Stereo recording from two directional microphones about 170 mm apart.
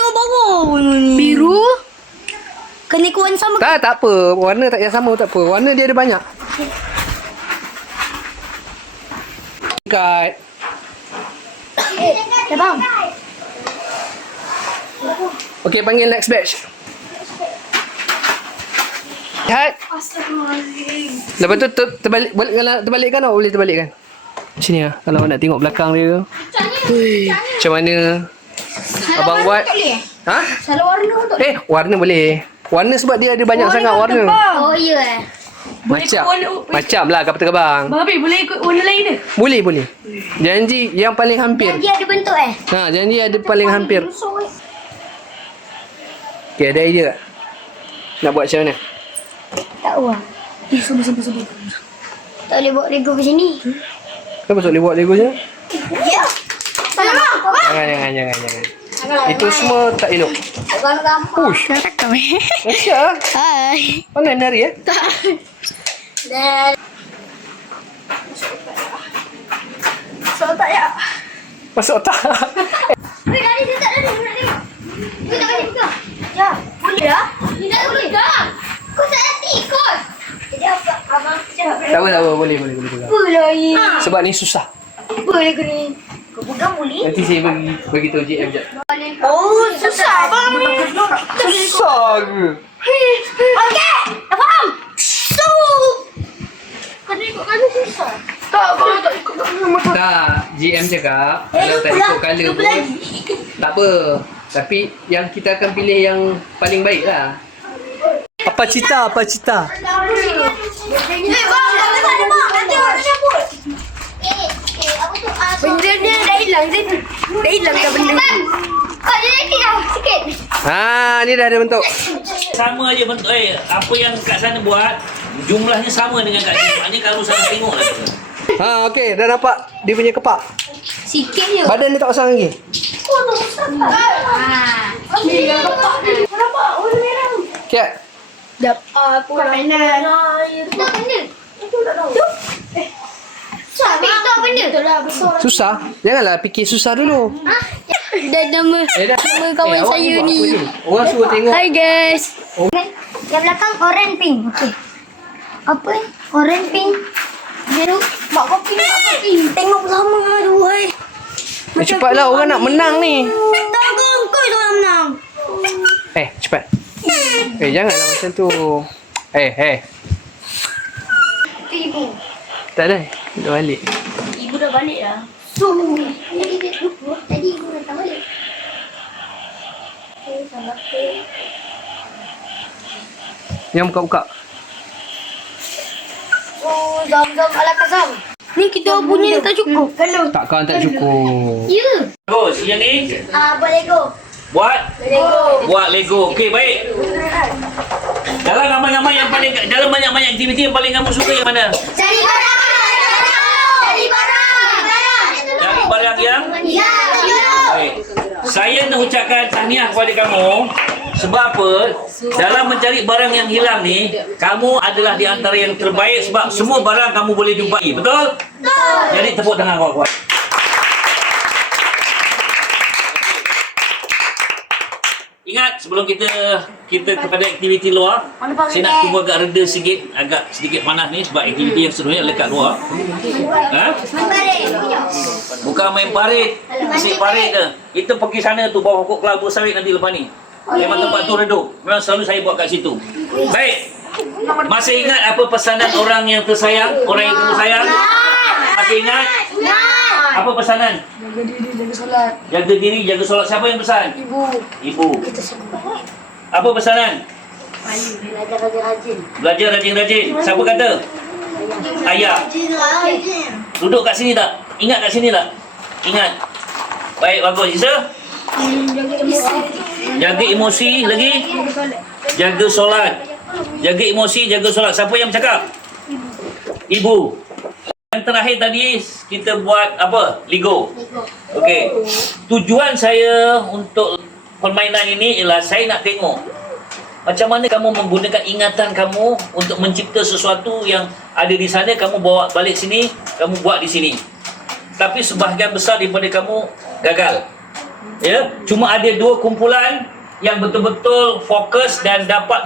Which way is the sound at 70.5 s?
Centre (ahead or behind).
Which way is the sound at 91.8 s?
20° left (ahead or behind).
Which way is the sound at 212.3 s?
15° right (ahead or behind).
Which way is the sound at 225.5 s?
30° right (ahead or behind).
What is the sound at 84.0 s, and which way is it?
Speech, 25° left (ahead or behind).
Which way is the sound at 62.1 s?
55° left (ahead or behind).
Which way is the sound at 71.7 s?
15° left (ahead or behind).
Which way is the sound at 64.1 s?
10° left (ahead or behind).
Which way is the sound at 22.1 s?
20° right (ahead or behind).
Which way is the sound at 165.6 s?
5° left (ahead or behind).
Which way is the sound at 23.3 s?
20° right (ahead or behind).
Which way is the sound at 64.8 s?
70° left (ahead or behind).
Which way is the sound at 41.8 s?
5° left (ahead or behind).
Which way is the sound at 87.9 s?
50° left (ahead or behind).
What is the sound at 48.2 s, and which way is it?
Speech, centre (ahead or behind).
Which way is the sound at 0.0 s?
40° right (ahead or behind).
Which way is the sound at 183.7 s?
10° left (ahead or behind).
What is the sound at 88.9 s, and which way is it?
A child's voice, 5° right (ahead or behind).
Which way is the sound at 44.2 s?
Centre (ahead or behind).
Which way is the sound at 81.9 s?
15° left (ahead or behind).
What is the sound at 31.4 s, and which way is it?
Speech, 5° right (ahead or behind).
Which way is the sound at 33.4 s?
5° right (ahead or behind).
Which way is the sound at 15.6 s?
25° right (ahead or behind).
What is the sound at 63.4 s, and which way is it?
Speech, 50° left (ahead or behind).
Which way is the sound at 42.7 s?
35° right (ahead or behind).